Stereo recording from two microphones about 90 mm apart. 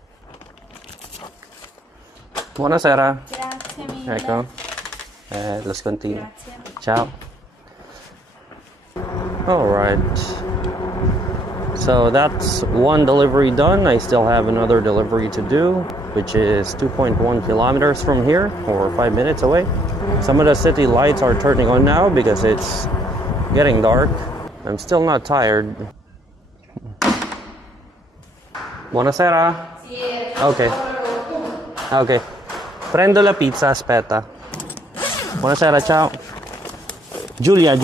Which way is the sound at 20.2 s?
45° right (ahead or behind).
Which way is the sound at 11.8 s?
45° right (ahead or behind).